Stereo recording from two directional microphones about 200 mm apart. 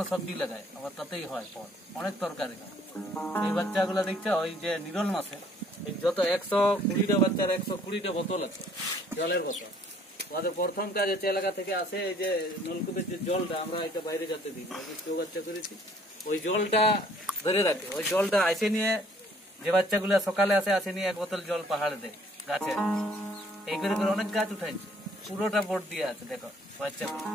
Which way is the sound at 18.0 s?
Centre (ahead or behind).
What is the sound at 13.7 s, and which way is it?
A man's voice, 25° left (ahead or behind).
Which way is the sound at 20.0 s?
Centre (ahead or behind).